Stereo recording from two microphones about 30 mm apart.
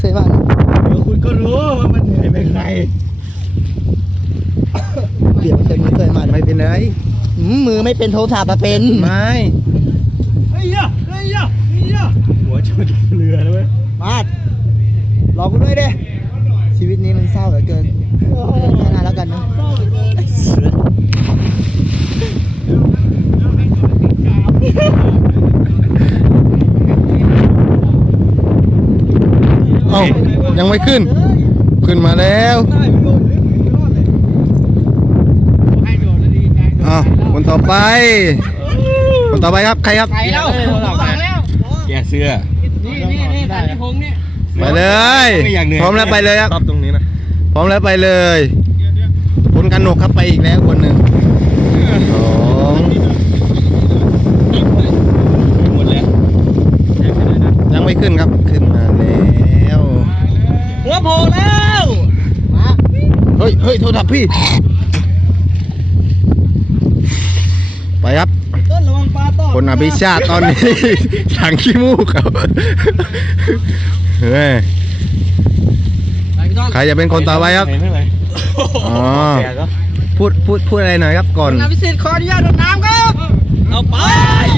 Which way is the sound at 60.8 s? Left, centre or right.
Right.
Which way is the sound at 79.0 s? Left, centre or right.
Centre.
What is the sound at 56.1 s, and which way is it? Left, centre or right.
Wind noise, left.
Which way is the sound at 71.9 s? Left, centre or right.
Right.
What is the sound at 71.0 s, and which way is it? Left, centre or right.
Speech, right.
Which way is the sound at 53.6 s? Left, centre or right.
Left.